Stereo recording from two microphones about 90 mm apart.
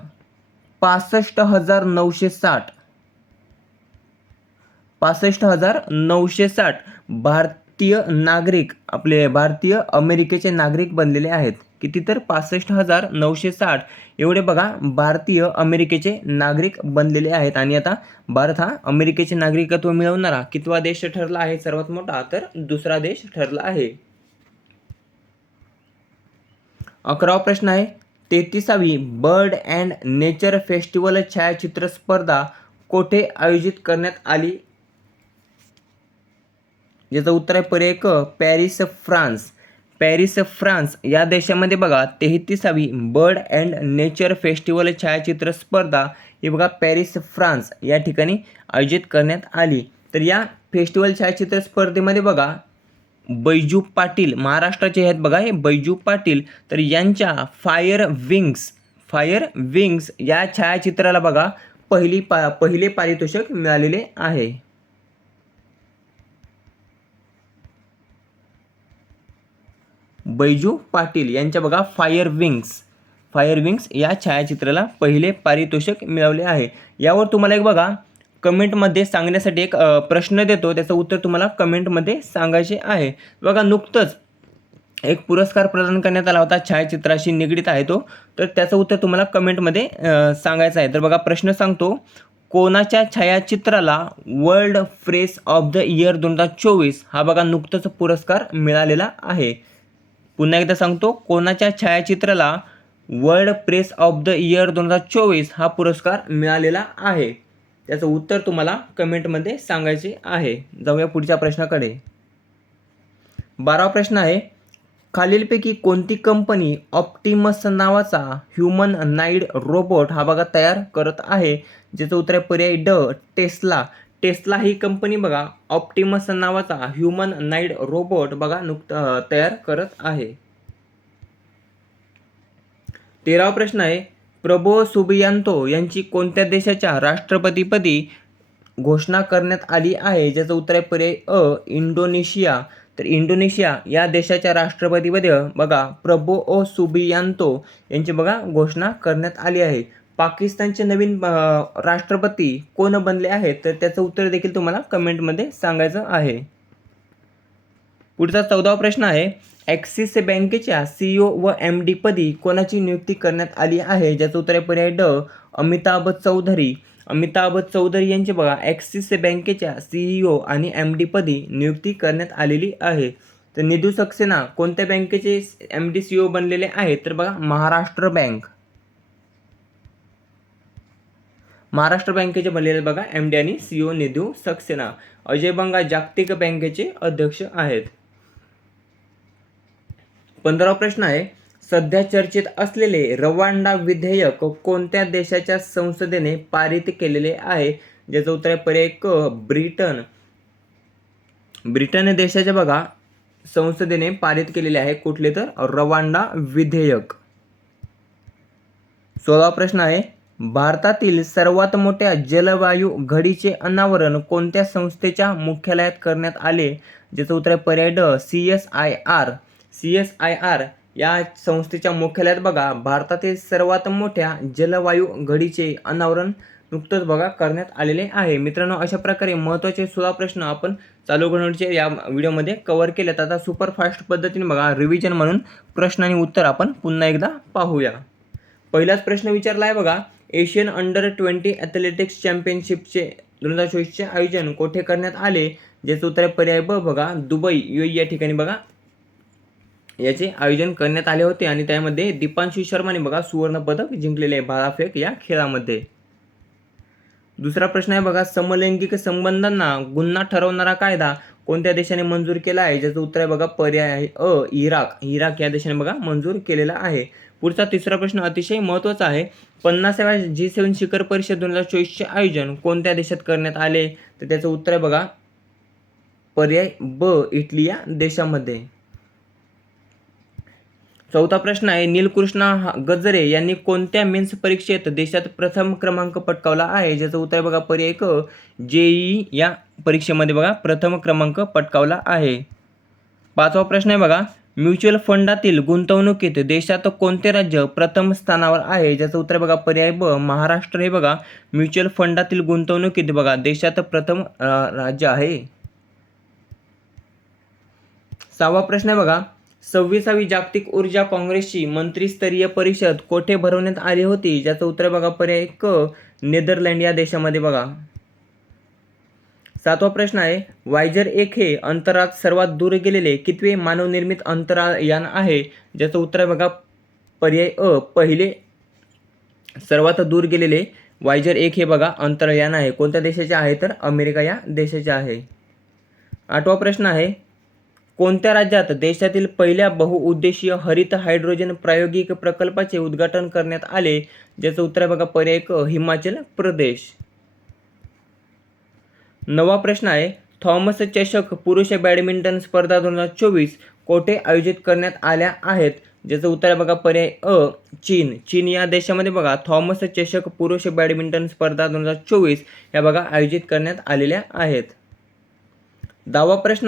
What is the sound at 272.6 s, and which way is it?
Speech, 15° left (ahead or behind).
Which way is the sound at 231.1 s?
Centre (ahead or behind).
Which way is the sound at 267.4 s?
20° left (ahead or behind).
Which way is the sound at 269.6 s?
20° left (ahead or behind).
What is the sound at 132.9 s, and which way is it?
Speech, 20° left (ahead or behind).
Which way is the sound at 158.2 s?
15° left (ahead or behind).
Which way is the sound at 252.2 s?
15° left (ahead or behind).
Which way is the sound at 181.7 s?
20° left (ahead or behind).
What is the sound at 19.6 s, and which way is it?
Speech, 5° left (ahead or behind).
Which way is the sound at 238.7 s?
25° left (ahead or behind).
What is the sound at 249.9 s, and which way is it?
Speech, 25° left (ahead or behind).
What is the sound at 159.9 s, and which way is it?
Speech, 20° left (ahead or behind).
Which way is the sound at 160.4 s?
35° left (ahead or behind).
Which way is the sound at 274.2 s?
40° left (ahead or behind).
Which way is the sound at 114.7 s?
40° left (ahead or behind).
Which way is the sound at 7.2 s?
40° left (ahead or behind).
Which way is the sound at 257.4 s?
25° left (ahead or behind).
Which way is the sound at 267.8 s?
5° left (ahead or behind).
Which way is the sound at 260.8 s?
25° left (ahead or behind).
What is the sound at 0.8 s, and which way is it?
Speech, 35° left (ahead or behind).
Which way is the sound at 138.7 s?
40° left (ahead or behind).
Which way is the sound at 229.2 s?
30° left (ahead or behind).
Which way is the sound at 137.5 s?
Centre (ahead or behind).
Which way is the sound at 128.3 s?
30° left (ahead or behind).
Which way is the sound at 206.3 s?
30° left (ahead or behind).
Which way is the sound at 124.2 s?
20° left (ahead or behind).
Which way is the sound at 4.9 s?
35° left (ahead or behind).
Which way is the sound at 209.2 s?
25° left (ahead or behind).